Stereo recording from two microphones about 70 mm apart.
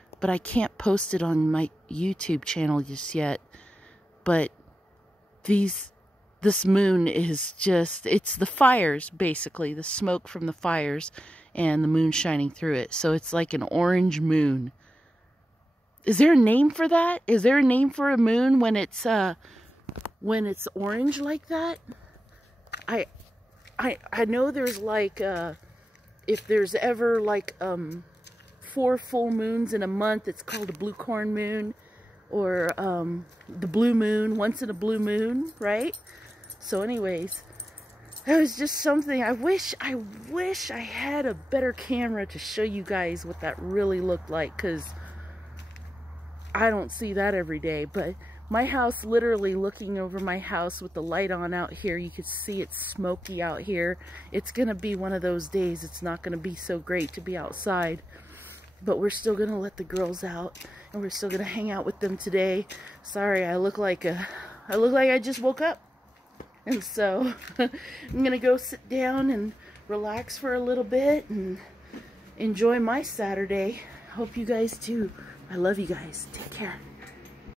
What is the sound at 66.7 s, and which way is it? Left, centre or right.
Speech, centre.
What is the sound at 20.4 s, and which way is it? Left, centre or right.
Speech, right.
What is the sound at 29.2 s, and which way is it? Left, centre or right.
Speech, right.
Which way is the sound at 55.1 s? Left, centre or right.
Centre.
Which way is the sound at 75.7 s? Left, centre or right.
Right.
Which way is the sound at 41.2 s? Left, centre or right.
Centre.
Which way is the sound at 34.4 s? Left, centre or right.
Right.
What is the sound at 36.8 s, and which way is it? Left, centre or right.
Speech, right.